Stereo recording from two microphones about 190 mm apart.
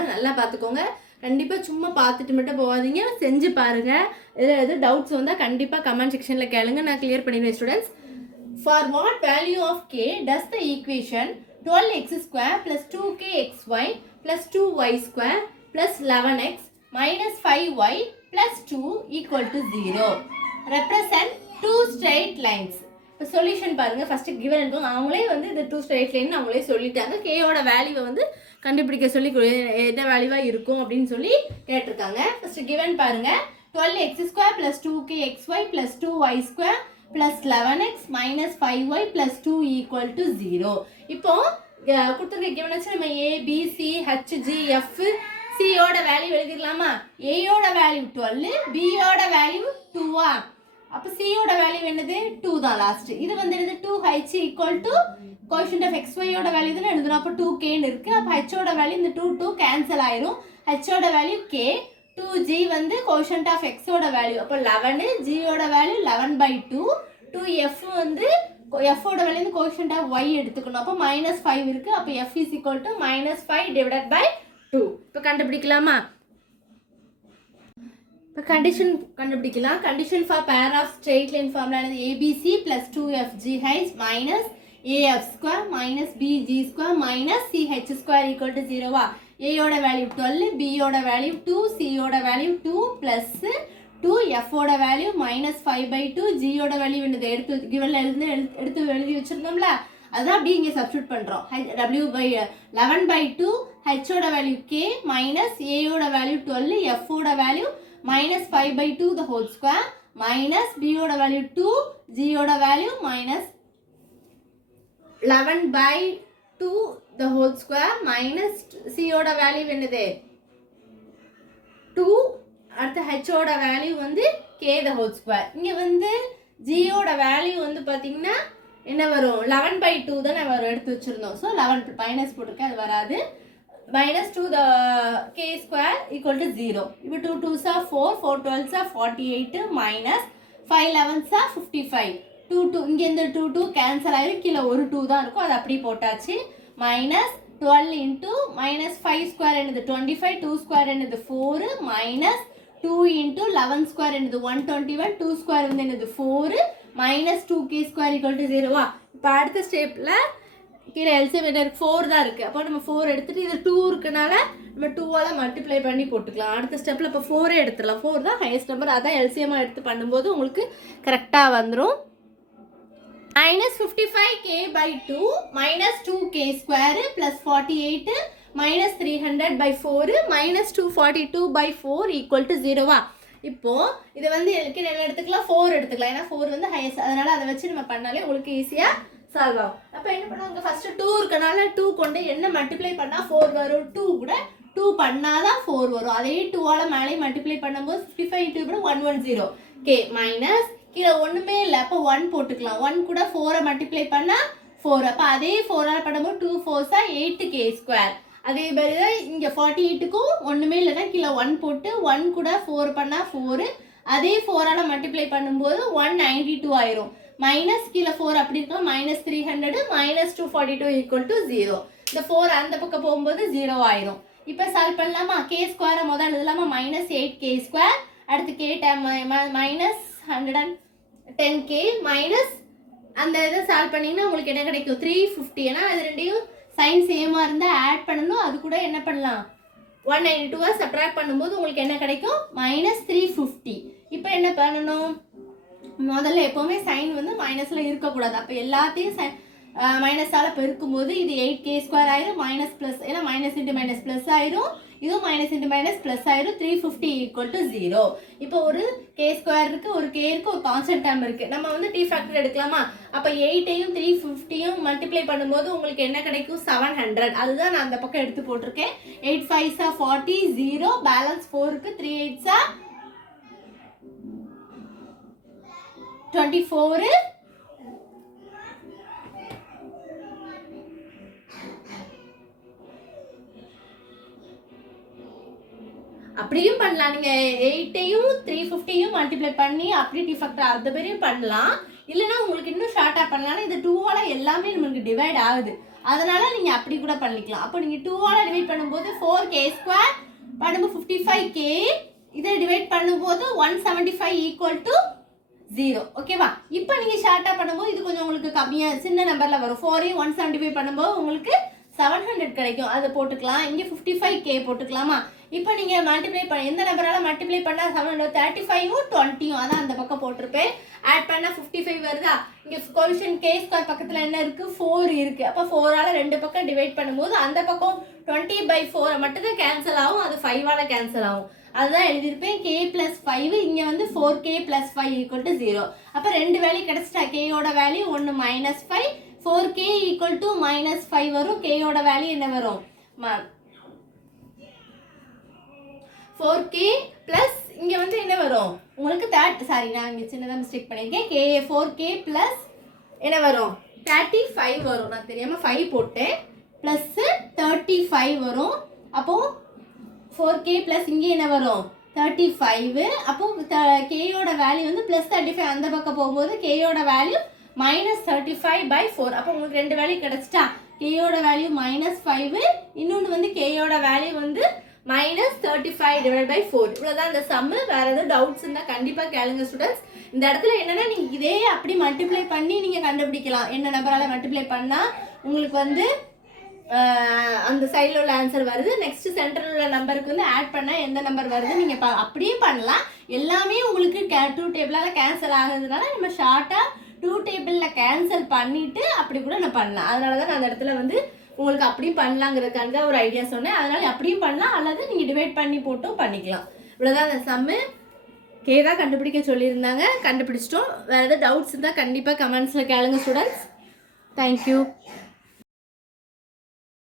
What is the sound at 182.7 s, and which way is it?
A woman's voice, 45° right (ahead or behind).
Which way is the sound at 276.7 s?
30° right (ahead or behind).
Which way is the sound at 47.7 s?
30° right (ahead or behind).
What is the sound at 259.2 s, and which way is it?
A woman's voice, 35° right (ahead or behind).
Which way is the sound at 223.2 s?
30° right (ahead or behind).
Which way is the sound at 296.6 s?
30° right (ahead or behind).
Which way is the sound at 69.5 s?
30° right (ahead or behind).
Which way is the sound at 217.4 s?
30° right (ahead or behind).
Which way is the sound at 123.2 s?
50° right (ahead or behind).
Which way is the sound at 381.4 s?
30° right (ahead or behind).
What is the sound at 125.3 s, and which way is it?
A woman's voice, 30° right (ahead or behind).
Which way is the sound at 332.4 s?
30° right (ahead or behind).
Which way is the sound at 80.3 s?
40° right (ahead or behind).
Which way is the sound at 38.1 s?
30° right (ahead or behind).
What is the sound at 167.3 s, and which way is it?
A woman's voice, 60° right (ahead or behind).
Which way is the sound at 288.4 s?
30° right (ahead or behind).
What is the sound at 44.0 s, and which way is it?
A woman's voice, 40° right (ahead or behind).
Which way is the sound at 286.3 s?
50° right (ahead or behind).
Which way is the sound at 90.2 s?
30° right (ahead or behind).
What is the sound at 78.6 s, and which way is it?
A woman's voice, 40° right (ahead or behind).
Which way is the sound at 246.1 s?
30° right (ahead or behind).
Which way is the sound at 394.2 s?
30° right (ahead or behind).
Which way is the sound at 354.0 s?
55° right (ahead or behind).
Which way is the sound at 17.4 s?
35° right (ahead or behind).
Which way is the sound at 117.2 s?
50° right (ahead or behind).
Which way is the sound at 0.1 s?
50° right (ahead or behind).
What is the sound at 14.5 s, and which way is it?
A woman's voice, 45° right (ahead or behind).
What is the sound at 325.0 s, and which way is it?
A woman's voice, 35° right (ahead or behind).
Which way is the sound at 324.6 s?
30° right (ahead or behind).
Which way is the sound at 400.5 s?
35° right (ahead or behind).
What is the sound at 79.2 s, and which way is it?
A woman's voice, 65° right (ahead or behind).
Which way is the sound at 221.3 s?
50° right (ahead or behind).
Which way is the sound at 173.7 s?
60° right (ahead or behind).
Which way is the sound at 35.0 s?
30° right (ahead or behind).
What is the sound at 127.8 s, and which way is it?
A woman's voice, 45° right (ahead or behind).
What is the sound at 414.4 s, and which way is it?
A woman's voice, 10° right (ahead or behind).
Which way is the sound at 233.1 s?
50° right (ahead or behind).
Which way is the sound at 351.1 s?
30° right (ahead or behind).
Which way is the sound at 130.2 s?
30° right (ahead or behind).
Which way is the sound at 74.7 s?
50° right (ahead or behind).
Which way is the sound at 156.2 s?
25° right (ahead or behind).